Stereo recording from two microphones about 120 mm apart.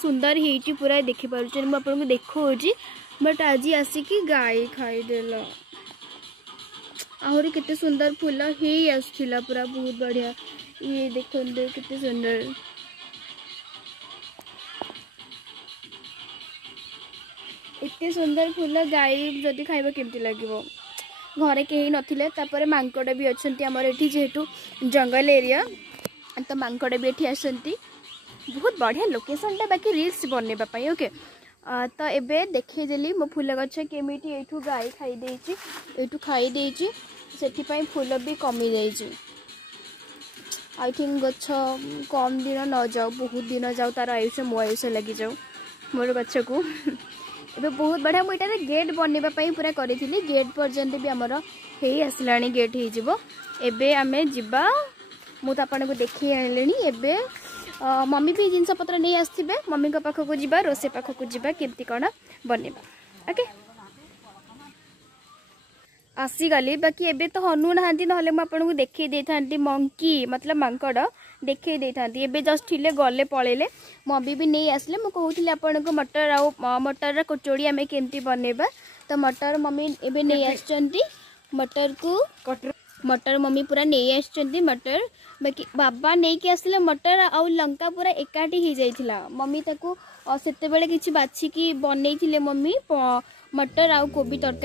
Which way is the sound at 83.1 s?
55° left (ahead or behind).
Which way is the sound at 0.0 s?
50° right (ahead or behind).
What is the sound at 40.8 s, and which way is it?
Speech, 35° left (ahead or behind).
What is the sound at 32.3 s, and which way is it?
Speech, 25° left (ahead or behind).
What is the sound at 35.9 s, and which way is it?
Speech, 35° left (ahead or behind).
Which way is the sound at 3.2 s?
60° right (ahead or behind).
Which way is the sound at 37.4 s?
25° left (ahead or behind).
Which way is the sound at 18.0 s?
55° right (ahead or behind).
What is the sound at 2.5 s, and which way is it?
Speech, 35° right (ahead or behind).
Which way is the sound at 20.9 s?
40° right (ahead or behind).